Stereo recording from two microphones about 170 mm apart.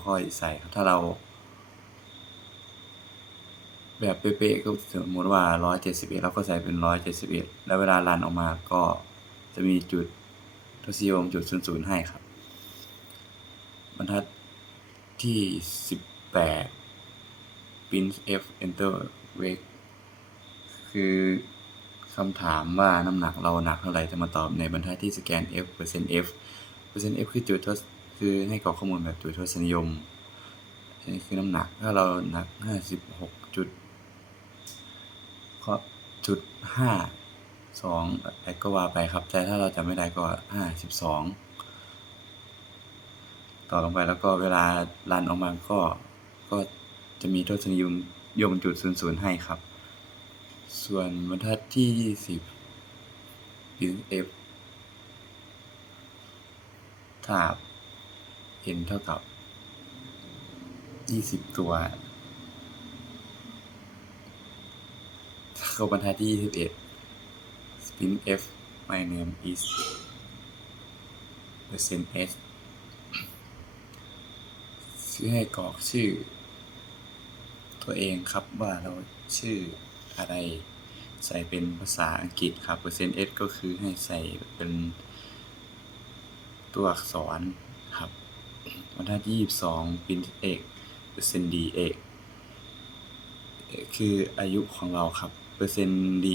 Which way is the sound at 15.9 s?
20° left (ahead or behind).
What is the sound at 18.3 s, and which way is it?
Speech, 20° left (ahead or behind).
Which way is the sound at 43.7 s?
20° left (ahead or behind).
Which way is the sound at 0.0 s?
20° left (ahead or behind).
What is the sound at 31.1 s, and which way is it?
Speech, 25° left (ahead or behind).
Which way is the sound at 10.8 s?
30° left (ahead or behind).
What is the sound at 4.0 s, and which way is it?
Speech, 20° left (ahead or behind).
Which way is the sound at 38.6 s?
20° left (ahead or behind).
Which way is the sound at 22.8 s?
25° left (ahead or behind).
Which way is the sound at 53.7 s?
25° left (ahead or behind).